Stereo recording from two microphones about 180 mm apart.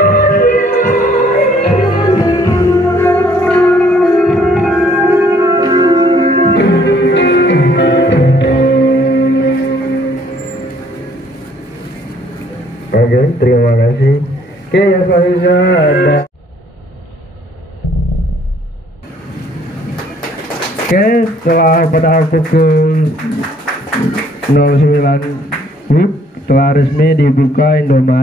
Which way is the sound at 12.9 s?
55° left (ahead or behind).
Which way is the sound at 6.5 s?
70° left (ahead or behind).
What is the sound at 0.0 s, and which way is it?
Music, 55° left (ahead or behind).